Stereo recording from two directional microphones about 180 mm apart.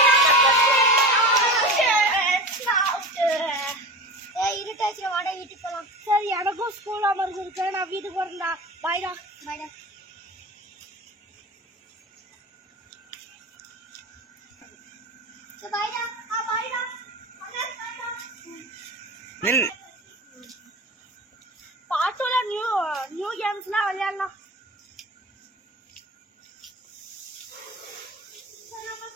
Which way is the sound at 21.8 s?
5° left (ahead or behind).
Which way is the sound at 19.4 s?
15° left (ahead or behind).